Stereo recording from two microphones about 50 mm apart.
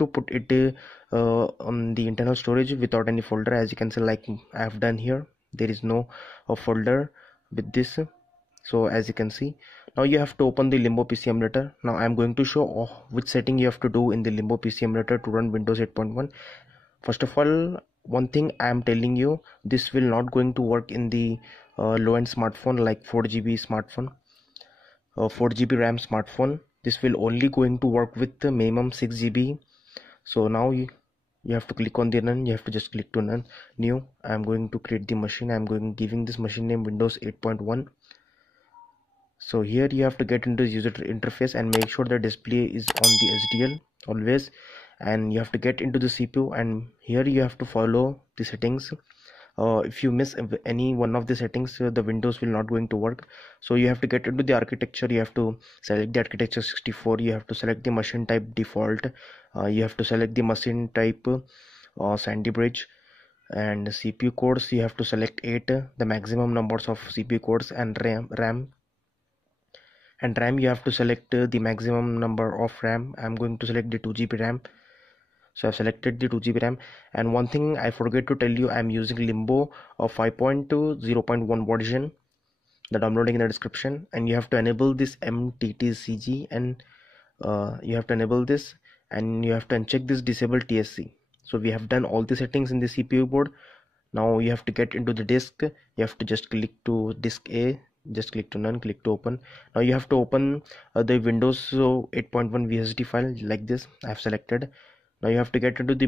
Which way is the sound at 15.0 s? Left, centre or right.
Left.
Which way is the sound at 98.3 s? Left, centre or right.
Centre.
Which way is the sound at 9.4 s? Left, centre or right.
Left.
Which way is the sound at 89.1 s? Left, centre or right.
Left.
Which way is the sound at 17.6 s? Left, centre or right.
Left.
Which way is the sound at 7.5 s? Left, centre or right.
Left.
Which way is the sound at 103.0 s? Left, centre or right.
Centre.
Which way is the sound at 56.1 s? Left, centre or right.
Centre.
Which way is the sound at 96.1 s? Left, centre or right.
Left.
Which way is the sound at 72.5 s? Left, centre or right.
Left.